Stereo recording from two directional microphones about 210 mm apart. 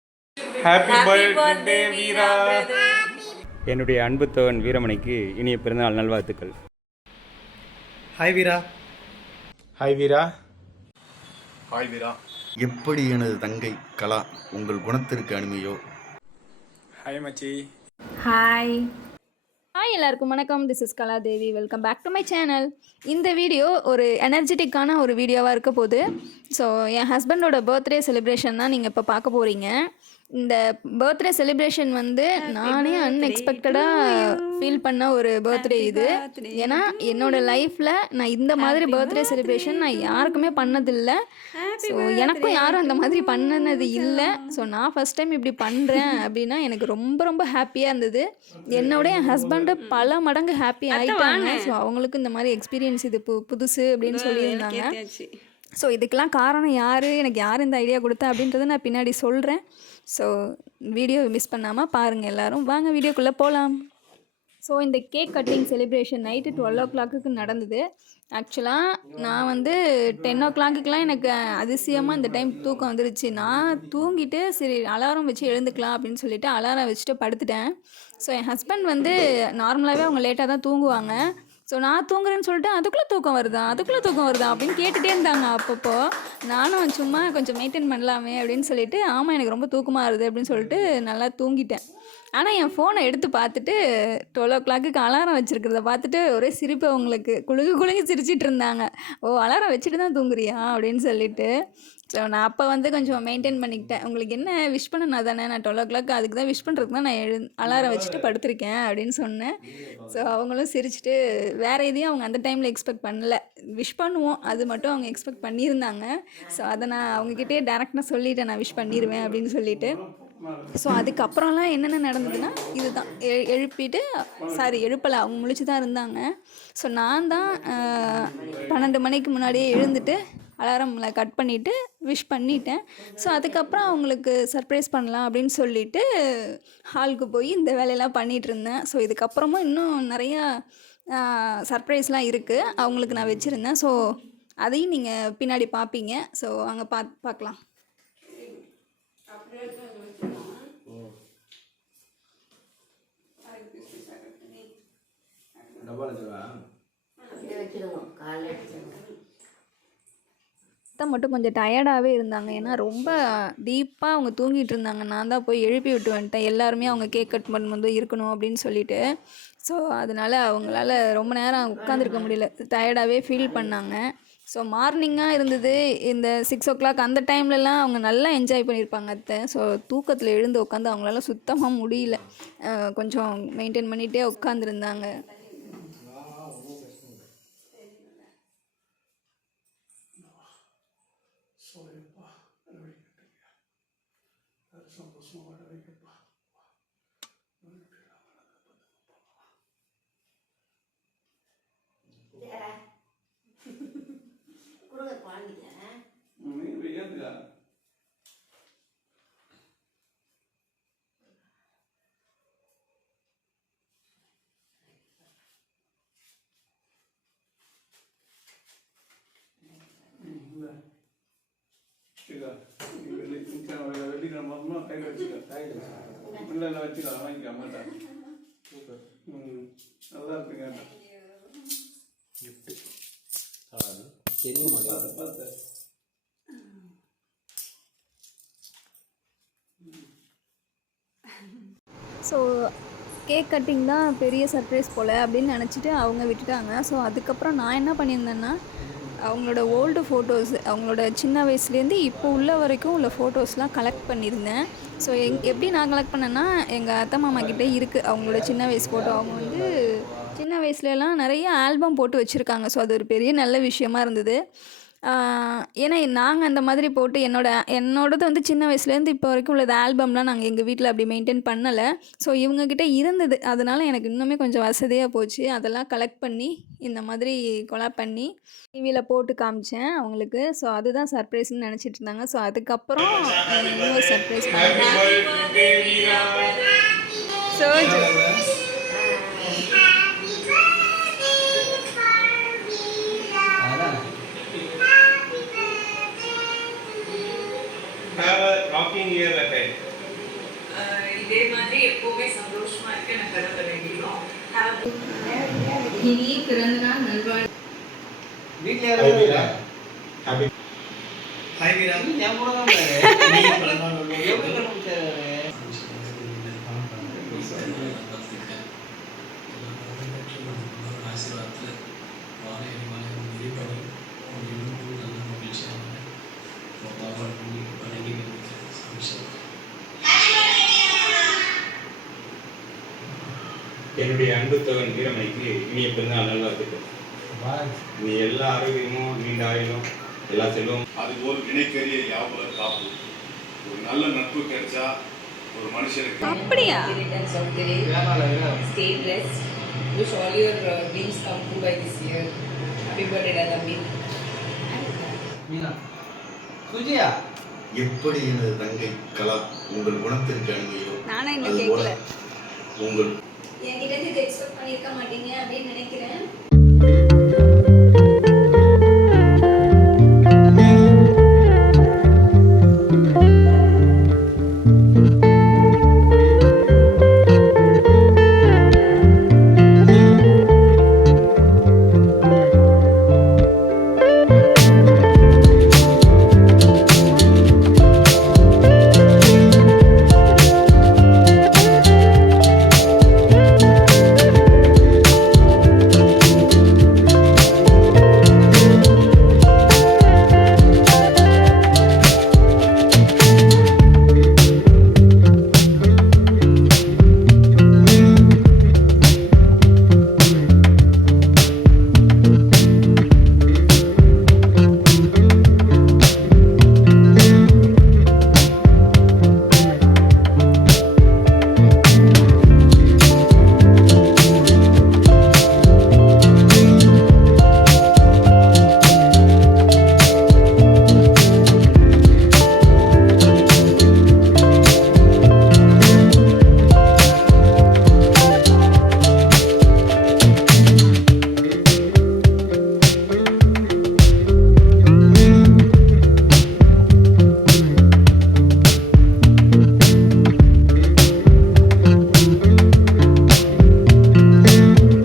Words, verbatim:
Happy birthday வீரா. என்னுடைய அன்பு தோழன் வீரமணிக்கு இனிய பிறந்தநாள் நல்வாழ்த்துக்கள். ஹாய் வீரா. ஹாய் வீரா. ஹாய் வீரா. எப்படி எனது தங்கை கலா உங்கள் குணத்திற்கு அனுமையோ. ஹாய் மச்சி. ஹாய். ஹாய் எல்லாருக்கும் வணக்கம். This is Kala Devi. Welcome back to my channel. இந்த வீடியோ ஒரு எனர்ஜெட்டிக்கான ஒரு வீடியோவாக இருக்க போகுது. ஸோ என் ஹஸ்பண்டோட பர்த்டே செலிப்ரேஷன் தான் நீங்கள் இப்போ பார்க்க போகிறீங்க. இந்த பர்த்டே செலிப்ரேஷன் வந்து நானே அன்எக்ஸ்பெக்டடாக ஃபீல் பண்ண ஒரு பர்த்டே இது. ஏன்னா என்னோடய லைஃப்பில் நான் இந்த மாதிரி பர்த்டே செலிப்ரேஷன் நான் யாருக்குமே பண்ணதில்லை. ஸோ எனக்கும் யாரும் அந்த மாதிரி பண்ணினது இல்லை. ஸோ நான் ஃபஸ்ட் டைம் இப்படி பண்ணுறேன் அப்படின்னா எனக்கு ரொம்ப ரொம்ப ஹாப்பியாக இருந்தது. என்னோட என் ஹஸ்பண்டு பல மடங்கு ஹாப்பி ஆகிட்டாங்க. ஸோ அவங்களுக்கு இந்த மாதிரி எக்ஸ்பீரியன்ஸ் இது பு புதுசு அப்படின்னு சொல்லியிருந்தாங்க. ஸோ இதுக்கெல்லாம் காரணம் யார், எனக்கு யார் இந்த ஐடியா கொடுத்தா அப்படின்றத நான் பின்னாடி சொல்கிறேன். ஸோ வீடியோ மிஸ் பண்ணாமல் பாருங்கள் எல்லோரும். வாங்க வீடியோக்குள்ளே போகலாம். ஸோ இந்த cake cutting celebration night twelve ஓ கிளாக்குக்கு நடந்தது. ஆக்சுவலாக நான் வந்து டென் ஓ கிளாக்குக்கெலாம் எனக்கு அதிசயமாக இந்த டைம் தூக்கம் வந்துருச்சு. நான் தூங்கிட்டு சரி அலாரம் வச்சு எழுந்துக்கலாம் அப்படின்னு சொல்லிட்டு அலாரம் வச்சுட்டு படுத்துட்டேன். ஸோ என் ஹஸ்பண்ட் வந்து நார்மலாகவே அவங்க லேட்டாக தான் தூங்குவாங்க. ஸோ நான் தூங்குறேன்னு சொல்லிட்டு அதுக்குள்ளே தூக்கம் வருதா அதுக்குள்ளே தூக்கம் வருதா அப்படின்னு கேட்டுகிட்டே இருந்தாங்க. அப்பப்போ நானும் சும்மா கொஞ்சம் மெயின்டைன் பண்ணலாமே அப்படின்னு சொல்லிட்டு ஆமாம் எனக்கு ரொம்ப தூக்கமாக வருது அப்படின்னு சொல்லிட்டு நல்லா தூங்கிட்டேன். ஆனால் என் ஃபோனை எடுத்து பார்த்துட்டு டுவெல் ஓ கிளாக்குக்கு அலாரம் வச்சுருக்கிறத பார்த்துட்டு ஒரே சிரிப்பு அவங்களுக்கு. குழுகு குழுங்கி சிரிச்சிட்டு இருந்தாங்க. ஓ அலாரம் வச்சுட்டு தான் தூங்குறியா அப்படின்னு சொல்லிட்டு. ஸோ நான் அப்போ வந்து கொஞ்சம் மெயின்டைன் பண்ணிக்கிட்டேன். உங்களுக்கு என்ன விஷ் பண்ணனா தானே, நான் டுவெல் ஓ கிளாக் அதுக்கு தான் விஷ் பண்ணுறதுக்கு தான் நான் எழு அலாரம் வச்சுட்டு படுத்திருக்கேன் அப்படின்னு சொன்னேன். ஸோ அவங்களும் சிரிச்சுட்டு வேறு எதையும் அவங்க அந்த டைமில் எக்ஸ்பெக்ட் பண்ணல. விஷ் பண்ணுவோம் அது மட்டும் அவங்க எக்ஸ்பெக்ட் பண்ணியிருந்தாங்க. ஸோ அதை நான் அவங்கக்கிட்டே டேரெக்டாக சொல்லிட்டேன் நான் விஷ் பண்ணிடுவேன் அப்படின்னு சொல்லிட்டு. ஸோ அதுக்கப்புறம்லாம் என்னென்ன நடந்ததுன்னா இது தான் எ எழுப்பிட்டு சாரி எழுப்பலை அவங்க முழிச்சு தான் இருந்தாங்க. ஸோ நான் தான் பன்னெண்டு மணிக்கு முன்னாடியே எழுந்துட்டு அலாரமில் கட் பண்ணிவிட்டு விஷ் பண்ணிட்டேன். ஸோ அதுக்கப்புறம் அவங்களுக்கு சர்ப்ரைஸ் பண்ணலாம் அப்படின்னு சொல்லிவிட்டு ஹாலுக்கு போய் இந்த வேலையெல்லாம் பண்ணிகிட்டு இருந்தேன். ஸோ இதுக்கப்புறமும் இன்னும் நிறையா சர்ப்ரைஸ்லாம் இருக்குது அவங்களுக்கு நான் வச்சுருந்தேன். ஸோ அதையும் நீங்கள் பின்னாடி பார்ப்பீங்க. ஸோ அங்கே பா பார்க்கலாம். மட்டும் கொஞ்சம் டயர்டாகவே இருந்தாங்க. ஏன்னா ரொம்ப டீப்பாக அவங்க தூங்கிட்டு இருந்தாங்க. நான் தான் போய் எழுப்பி விட்டு வந்துட்டேன். எல்லாருமே அவங்க கேக் கட் பண்ணும்போது இருக்கணும் அப்படின்னு சொல்லிட்டு. ஸோ அதனால் அவங்களால ரொம்ப நேரம் உட்காந்துருக்க முடியல, டயர்டாகவே ஃபீல் பண்ணாங்க. ஸோ மார்னிங்காக இருந்தது இந்த சிக்ஸ் ஓ கிளாக் அந்த டைம்லலாம் அவங்க நல்லா என்ஜாய் பண்ணியிருப்பாங்க அத்தை. ஸோ தூக்கத்தில் எழுந்து உட்காந்து அவங்களால சுத்தமாக முடியல. கொஞ்சம் மெயின்டைன் பண்ணிகிட்டே உட்காந்துருந்தாங்க. தெரிய மாட்டேங்குது. ஸோ கேக் கட்டிங் தான் பெரிய சர்ப்ரைஸ் போல் அப்படின்னு நினச்சிட்டு அவங்க விட்டுட்டாங்க. ஸோ அதுக்கப்புறம் நான் என்ன பண்ணியிருந்தேன்னா, அவங்களோட ஓல்டு ஃபோட்டோஸ், அவங்களோட சின்ன வயசுலேருந்து இப்போ உள்ள வரைக்கும் உள்ள ஃபோட்டோஸ்லாம் கலெக்ட் பண்ணியிருந்தேன். ஸோ எங் எப்படி நான் கலெக்ட் பண்ணேன்னா, எங்கள் அத்தை மாமா கிட்டே இருக்குது அவங்களோட சின்ன வயசு ஃபோட்டோ. அவங்க வந்து சின்ன வயசுலலாம் நிறைய ஆல்பம் போட்டு வச்சுருக்காங்க. ஸோ அது ஒரு பெரிய நல்ல விஷயமா இருந்தது. ஏன்னா நாங்கள் அந்த மாதிரி போட்டு என்னோட என்னோடது வந்து சின்ன வயசுலேருந்து இப்போ வரைக்கும் உள்ளது ஆல்பம்லாம் நாங்கள் எங்கள் வீட்டில் அப்படி மெயின்டைன் பண்ணலை. ஸோ இவங்கக்கிட்ட இருந்தது, அதனால் எனக்கு இன்னுமே கொஞ்சம் வசதியாக போச்சு. அதெல்லாம் கலெக்ட் பண்ணி இந்த மாதிரி கொலாப் பண்ணி டிவியில் போட்டு காமிச்சேன் அவங்களுக்கு. ஸோ அதுதான் சர்ப்ரைஸ்ன்னு நினச்சிட்டு இருந்தாங்க. ஸோ அதுக்கப்புறம் இன்னொரு surprise soju have a rocking year ahead. இதே மாதிரி எப்பவுமே சந்தோஷமா இருக்க நான் கடவுளை வேண்டிக்கிறோம். இனி பிறந்த நாள் நல்வாழ்த்து. வீட்ல யாரும் இல்ல. ஹாப்பி ஹாய் வீரா ഞാൻ போறேன் நீ பிறந்த நாள் நல்வாழ்த்து. எப்படி பண்ணுவாரு? ஆசீர்வாதத்துல வாரே மலை முடி படி இன்னும் நல்ல மகிழ்ச்சியா பாபா நீ பண்ணி சந்தோஷம். என்னுடைய அன்பு தோழன் வீரமணிக்கு இனிய பிறந்தநாள் நல்வாழ்த்துக்கள். நீ எல்லா ஆரோக்கியமும் நீண்ட ஆயுளும் எல்லா செல்வம் அது ஒரு வினைக்கரிய யாவல காப்பு. ஒரு நல்ல நட்பு கிடைச்சா ஒரு மனுஷனுக்கு அப்படியா stay blessed. Wish all your uh, dreams come true by this year. Happy birthday Radami. Meena சுஜியா எப்படி எனது தங்கை கலா உங்கள் குணத்திற்கு அணுகையோ நானே என்ன கேட்கல. உங்கள் என்கிட்ட இருந்து எக்ஸ்பெக்ட் பண்ணிருக்க மாட்டீங்க அப்படின்னு நினைக்கிறேன்.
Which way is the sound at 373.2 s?
Centre (ahead or behind).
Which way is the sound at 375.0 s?
Centre (ahead or behind).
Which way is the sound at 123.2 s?
45° left (ahead or behind).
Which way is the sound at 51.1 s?
Centre (ahead or behind).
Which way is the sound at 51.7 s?
45° left (ahead or behind).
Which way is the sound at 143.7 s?
45° left (ahead or behind).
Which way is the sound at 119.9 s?
40° left (ahead or behind).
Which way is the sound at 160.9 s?
45° left (ahead or behind).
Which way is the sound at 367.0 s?
Centre (ahead or behind).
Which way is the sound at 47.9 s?
45° left (ahead or behind).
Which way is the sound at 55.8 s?
50° left (ahead or behind).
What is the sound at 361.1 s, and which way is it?
A woman's voice, 5° right (ahead or behind).